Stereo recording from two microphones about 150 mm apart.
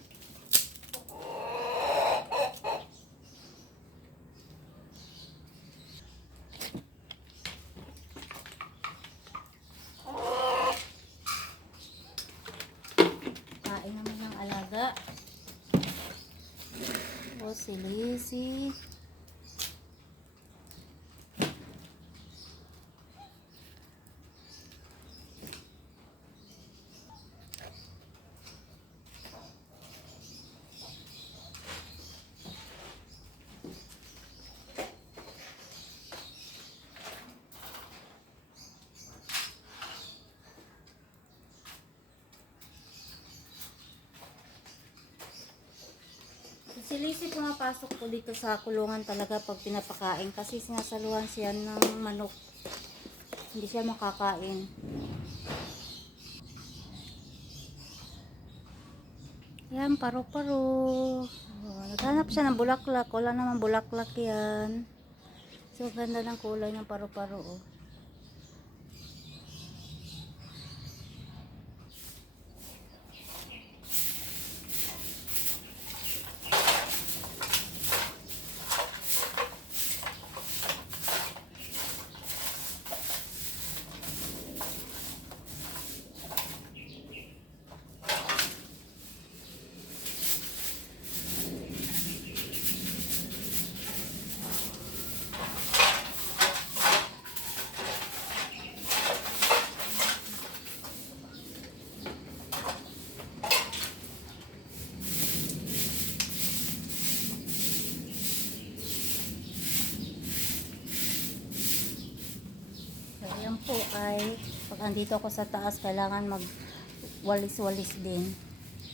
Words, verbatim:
Kain naman ng alaga. O si Lizzie. Si Lizzie pumapasok po dito sa kulungan talaga pag pinapakain kasi sinasaluhan siya ng manok. Hindi siya makakain. Yan, paro-paro. Oh, naghanap siya ng bulaklak. Wala naman bulaklak yan. So, ganda ng kulay ng paro-paro. Oh. Po ay pag andito ako sa taas kailangan mag walis-walis din.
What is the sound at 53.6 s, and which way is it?
Speech, 15° left (ahead or behind).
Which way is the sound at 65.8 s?
Centre (ahead or behind).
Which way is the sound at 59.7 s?
Centre (ahead or behind).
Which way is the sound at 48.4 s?
10° left (ahead or behind).